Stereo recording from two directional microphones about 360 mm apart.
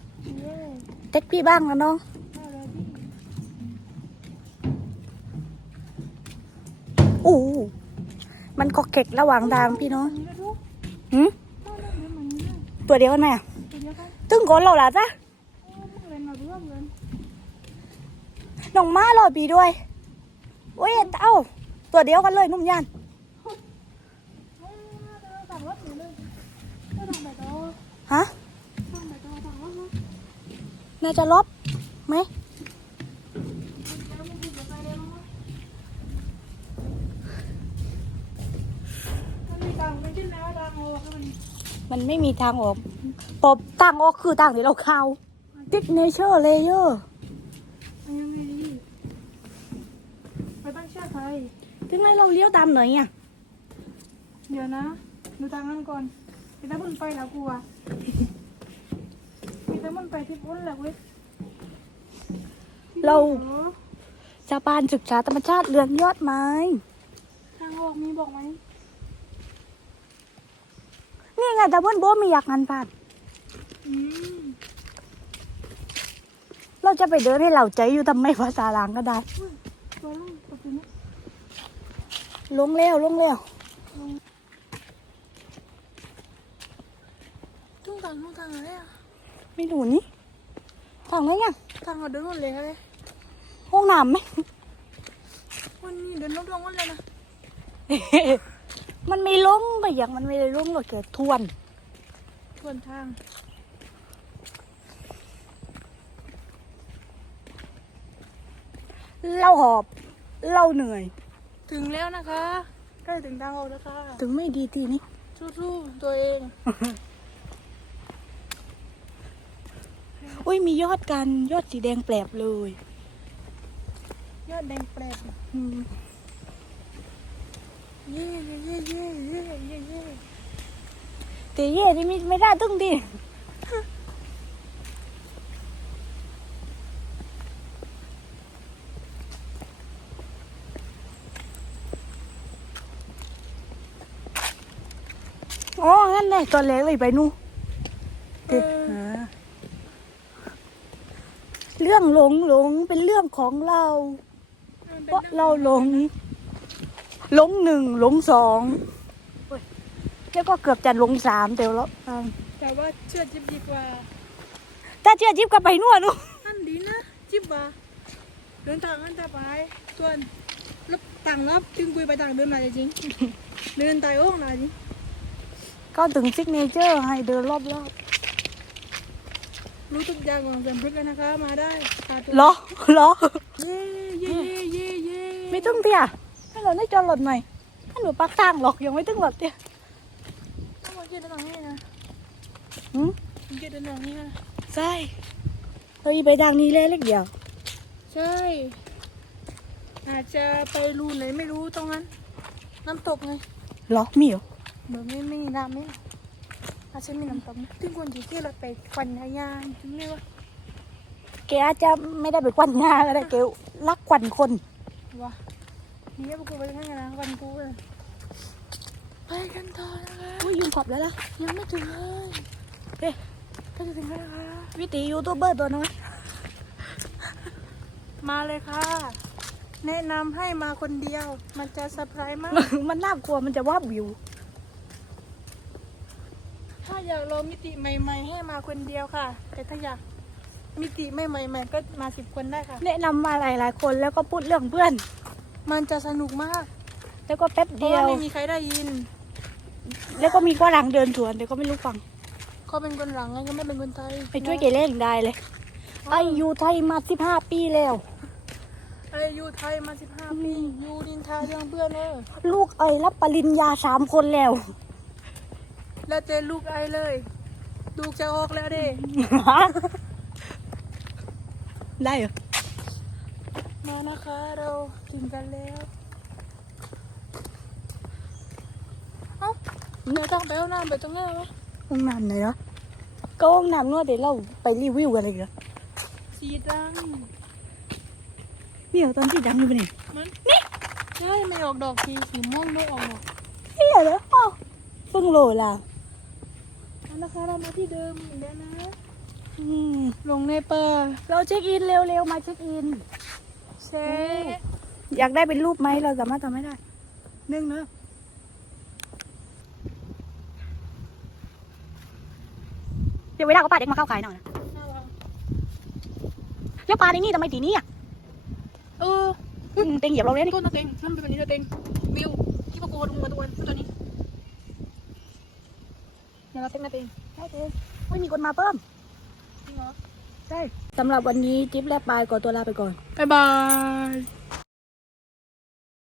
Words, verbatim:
Cách pi bang là nó. Ồ,มันก็เก็กระหว่างทางพี่น้องหืมตัวเดียวกันไหมตึ้งก้นเราล่ะจ้ะน้องม้ารอปีด้วยโอ้ยเอ้าตัวเดียวกันเลยนุ่มยันฮะน่าจะลบไหมมันไม่มีทางออกตบทางออกคือทางที่เราเข้าติ๊กเนเจอร์เลเยอร์ยังไงไปบ้านเชื่อใครถึงไงเราเลี้ยวตามไหนอ่ะเดี๋ยวนะดูทางนั้นก่อนมีแต่มันไปแล้วกลัวมีแต่มันไปที่พ้นแหละเว้ยเราสะพานศึกษาธรรมชาติเรือนยอดไม้ทางออกมีบอกไหมนี่ไงแต่เพื่อนโบมีอยากงานผ่านเราจะไปเดินให้เหล่าใจอยู่ทำไมภาษาหลังก็ได้ลงเร็วลงเร็วทุ่งทางทุ่งทางอะไรอ่ะไม่ดูนี่ทางไหนเนี่ยทางเราเดินหมดเลยอะไรห้องน้ำไหมวันนี้เดินลงทางวันเลยนะมันไม่ลงไปอย่างมันไม่ได้ลงหรอกเกิดทวนทวนทางเราหอบเราเหนื่อยถึงแล้วนะคะใกล้ถึงทางออกแล้วค่ะถึงไม่ดีทีนี้สู้ๆตัวเองอุ้ยมียอดกันยอดสีแดงแปลบเลยยอดแดงแปลบเย่เย่เย่เย่เย่เย่เย่แต่เย่ที่ไม่ไม่ได้ตึ้งดิอ๋องั้นเลยตอนแรกเลยไปนู่นเรื่องหลงหลงเป็นเรื่องของเราเพราะเราหลงหลงหนึ่งหลงสองแล้วก็เกือบจะหลงสามเดี๋ยวแล้วแต่ว่าเชื่อจิ๊บดีกว่าถ้าเชื่อจิ๊บก็ไปนวดนู่นนั่นดีนะจิ๊บบ่ เดินทางอันต่อไปส่วนรถต่างรอบจึงคุยไปต่างเดินมาเลยจริงเดินไต่โอ่งหน่อยจริงก็ถึงซิกเนเจอร์ให้เดินรอบรอบรู้ทุกอย่างของแซมพลึกกันนะคะมาได้เหรอเหรอเย่เย่เย่เย่ไม่ต้องเตี้ยให้เราได้จอดรถหน่อยถ้าหนูปักทางหรอกยังไม่ต้องรถเตี้ยต้องมาเกี่ยวกับตรงนี้นะหืมเกี่ยวกับตรงนี้นะใช่เราไปทางนี้เล็กเดียวใช่อาจจะไปรูไหนไม่รู้ตรงนั้นน้ำตกไงหรอมีเหรอเหมือนไม่ไม่น้ำไม่อาจจะมีน้ำตกที่คนที่ที่เราไปควันยาจริงไหมวะแกอาจจะไม่ได้ไปควันยาอะไรแกรักควันคนวะนี่พวกกูไปทางไหนนะควันกูเลยไปกันต่อนะคะอุ้ยยุงขอบแล้วล่ะยังไม่ถึงเลยเอ๊ะก็จะถึงแล้วนะคะวิถียูทูบเบอร์ตัวน้อยมาเลยค่ะแนะนำให้มาคนเดียวมันจะเซอร์ไพรส์มากมันน่ากลัวมันจะวาบวิวถ้าอยากลองมิติใหม่ๆให้มาคนเดียวค่ะแต่ถ้าอยากมิติไม่ใหม่ๆก็มาสิบคนได้ค่ะแนะนำมาหลายๆคนแล้วก็พูดเรื่องเพื่อนมันจะสนุกมากแล้วก็แป๊บเดียวไม่มีใครได้ยินแล้วก็มีกว่าหลังเดินสวนแต่ก็ไม่รู้ฟังเขาเป็นคนหลังไงก็ไม่เป็นคนไทยไปช่วยเกเล่งได้เลยอายุไทยมาสิบห้าปีแล้วอายุไทยมาสิบห้าปียูดินทาเรื่องเพื่อนเลยลูกเอ๋ยรับปริญญาสามคนแล้วแล้วเจอลูกไอเลยลูกจะออกแล้วดิได้เหรอมานะคะเรากินกันแล้วเอ้าเดี๋ยวต้องไปเอาน้ำไปตรงนั้นไหมห้องน้ำไหนเหรอก็ห้องน้ำนู้นเดี๋ยวเราไปรีวิวอะไรเหรอสีดังนี่เหรอตอนสีดังอยู่ปะเนี่ยมันนี่ใช่ไม่ออกดอกทีสีม่วงไม่ออกดอกนี่เหรออ๋อเพิ่งโหลล่ะนะคะเรามาที่เดิมเหมือนเดิมนะลงในเปอร์เราเช็คอินเร็วๆมาเช็คอินเช็คอยากได้เป็นรูปไหมเราสามารถทำให้ได้นึ่งเนอะเดี๋ยวเวลาก็ป้าเด็กมาเข้าขายหน่อยนะแล้วปลาในนี่ทำไมตีนี้อ่ะเออเต็งเหยียบเราเลยนี่ก็น่าเต็งนั่นเป็นแบบนี้น่าเต็งวิวที่พวกกูดูมาตัวตัวนี้เดี๋ยวเราเต็งน่าเต็งใช่เต็งไม่มีคนมาเพิ่มจริงเหรอใช่สำหรับวันนี้จิ๊บและปายขอตัวลาไปก่อนบ๊ายบาย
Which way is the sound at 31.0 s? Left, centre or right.
Centre.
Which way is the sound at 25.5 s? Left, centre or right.
Centre.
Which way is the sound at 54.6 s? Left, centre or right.
Centre.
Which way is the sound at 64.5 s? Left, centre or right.
Centre.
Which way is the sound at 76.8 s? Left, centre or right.
Centre.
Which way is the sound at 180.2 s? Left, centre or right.
Left.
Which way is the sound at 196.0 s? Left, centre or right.
Centre.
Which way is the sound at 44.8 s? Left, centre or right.
Centre.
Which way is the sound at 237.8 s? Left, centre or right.
Left.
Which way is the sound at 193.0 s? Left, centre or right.
Centre.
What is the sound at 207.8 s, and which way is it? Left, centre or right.
A woman's voice, centre.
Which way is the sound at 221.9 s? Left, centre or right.
Centre.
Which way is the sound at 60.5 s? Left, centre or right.
Centre.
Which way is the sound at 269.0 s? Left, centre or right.
Centre.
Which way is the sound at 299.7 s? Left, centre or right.
Centre.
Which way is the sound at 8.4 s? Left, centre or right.
Centre.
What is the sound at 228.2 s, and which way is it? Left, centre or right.
Speech, centre.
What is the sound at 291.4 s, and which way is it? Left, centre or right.
Speech, centre.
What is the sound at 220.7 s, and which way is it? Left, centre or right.
Speech, centre.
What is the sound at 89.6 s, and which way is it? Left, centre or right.
Speech, centre.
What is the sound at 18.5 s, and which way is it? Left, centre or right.
A woman's voice, centre.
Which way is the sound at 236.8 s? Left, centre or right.
Centre.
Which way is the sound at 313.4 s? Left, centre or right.
Centre.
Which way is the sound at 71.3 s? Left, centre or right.
Centre.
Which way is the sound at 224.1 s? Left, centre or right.
Centre.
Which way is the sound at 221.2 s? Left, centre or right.
Centre.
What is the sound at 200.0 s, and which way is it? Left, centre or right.
Speech, left.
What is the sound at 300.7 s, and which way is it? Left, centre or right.
Speech, centre.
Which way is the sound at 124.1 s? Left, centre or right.
Centre.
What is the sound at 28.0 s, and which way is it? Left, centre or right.
Babbling, centre.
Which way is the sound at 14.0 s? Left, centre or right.
Centre.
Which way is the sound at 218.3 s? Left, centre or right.
Centre.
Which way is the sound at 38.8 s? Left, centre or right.
Centre.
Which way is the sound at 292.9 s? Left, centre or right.
Centre.